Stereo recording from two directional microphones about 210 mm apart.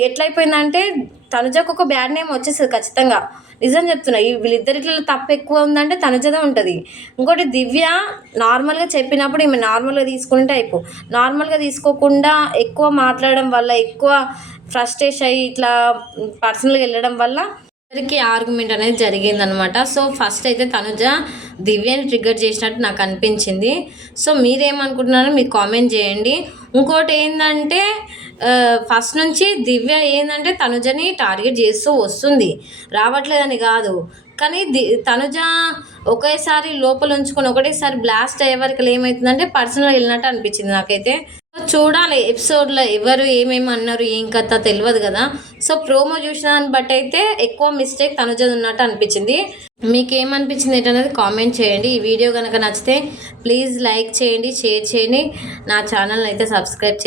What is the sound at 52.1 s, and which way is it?
A woman's voice, 5° right (ahead or behind).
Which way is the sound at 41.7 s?
5° right (ahead or behind).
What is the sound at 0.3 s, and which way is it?
A woman's voice, 5° right (ahead or behind).